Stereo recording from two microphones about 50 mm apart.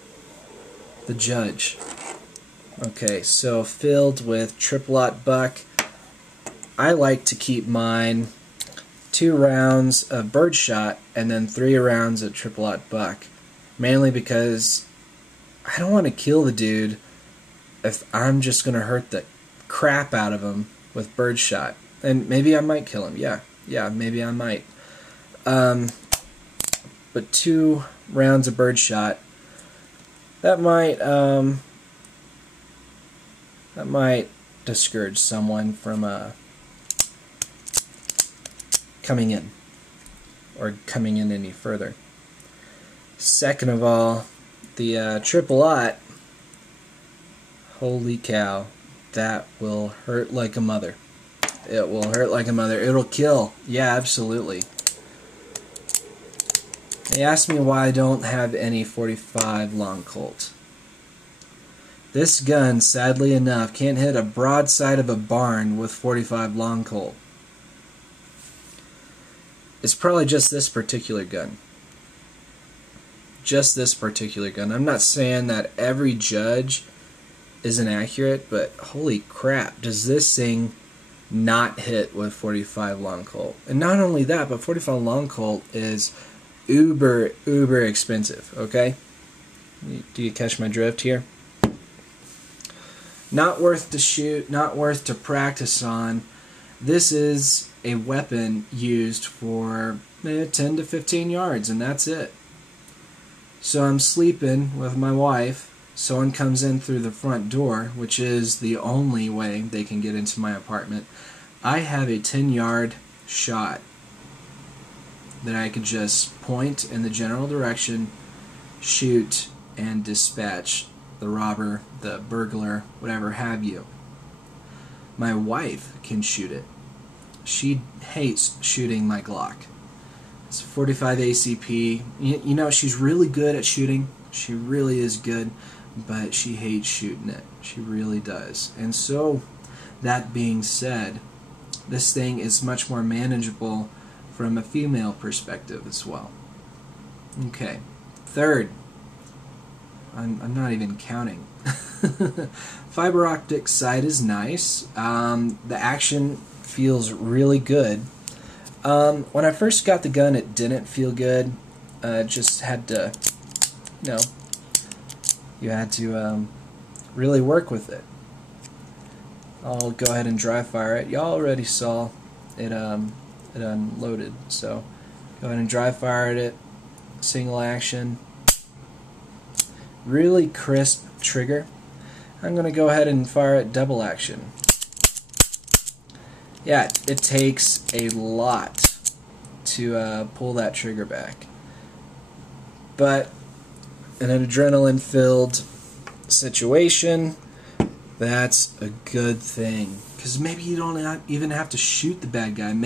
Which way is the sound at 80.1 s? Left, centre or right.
Centre.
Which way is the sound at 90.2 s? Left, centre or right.
Centre.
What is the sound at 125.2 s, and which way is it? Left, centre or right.
Speech, centre.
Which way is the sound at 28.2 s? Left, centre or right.
Left.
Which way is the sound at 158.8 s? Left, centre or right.
Centre.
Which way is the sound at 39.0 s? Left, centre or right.
Left.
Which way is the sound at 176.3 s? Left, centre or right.
Left.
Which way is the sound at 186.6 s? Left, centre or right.
Centre.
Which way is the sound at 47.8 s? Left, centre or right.
Centre.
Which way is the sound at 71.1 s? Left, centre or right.
Centre.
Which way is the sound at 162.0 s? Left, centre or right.
Centre.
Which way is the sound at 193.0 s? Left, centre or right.
Centre.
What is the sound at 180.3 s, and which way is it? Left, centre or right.
Speech, centre.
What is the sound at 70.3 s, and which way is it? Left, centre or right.
Speech, centre.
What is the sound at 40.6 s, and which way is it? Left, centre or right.
Speech, centre.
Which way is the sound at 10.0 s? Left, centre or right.
Centre.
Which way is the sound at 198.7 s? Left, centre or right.
Centre.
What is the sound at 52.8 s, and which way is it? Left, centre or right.
Speech, centre.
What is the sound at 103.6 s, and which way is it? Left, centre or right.
Speech, centre.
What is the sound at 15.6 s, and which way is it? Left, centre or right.
Speech, centre.